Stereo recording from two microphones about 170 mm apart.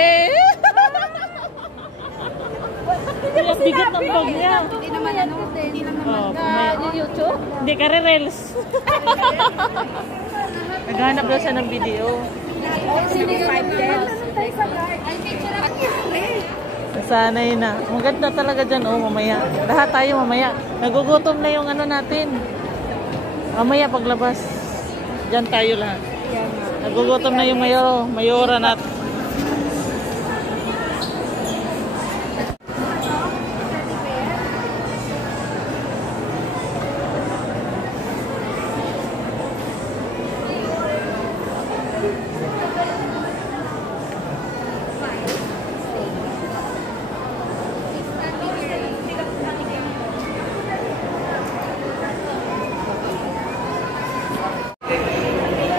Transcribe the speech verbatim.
Ang bigat ng bag niya. Hindi naman ano, hindi lang naman. Yung YouTube? Hindi, kare-reels. Naghanap daw siya ng video. five days. Sanay na. Maganda talaga dyan, oh, mamaya. Lahat tayo mamaya. Nagugutom na yung ano natin. Mamaya paglabas. Dyan tayo lahat. Nagugutom na yung mayor, mayora natin.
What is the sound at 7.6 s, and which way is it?
Speech, 45° left (ahead or behind).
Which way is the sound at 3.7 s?
35° left (ahead or behind).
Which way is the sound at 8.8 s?
5° right (ahead or behind).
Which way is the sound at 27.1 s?
25° right (ahead or behind).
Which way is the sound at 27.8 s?
10° right (ahead or behind).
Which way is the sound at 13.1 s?
65° right (ahead or behind).